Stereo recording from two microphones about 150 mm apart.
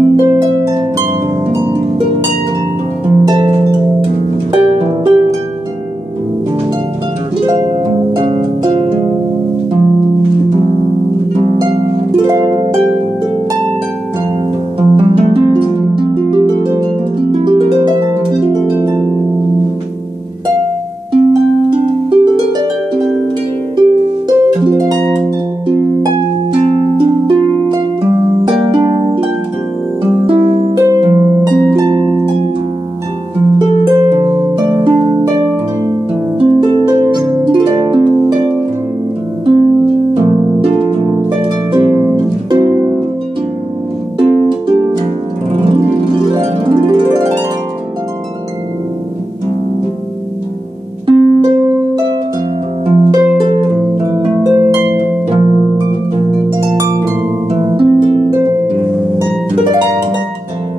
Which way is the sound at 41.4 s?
30° right (ahead or behind).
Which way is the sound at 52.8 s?
35° right (ahead or behind).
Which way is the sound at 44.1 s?
35° right (ahead or behind).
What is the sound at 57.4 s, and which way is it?
Harp, 35° right (ahead or behind).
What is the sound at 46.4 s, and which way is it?
Harp, 35° right (ahead or behind).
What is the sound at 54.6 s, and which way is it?
Harp, 10° right (ahead or behind).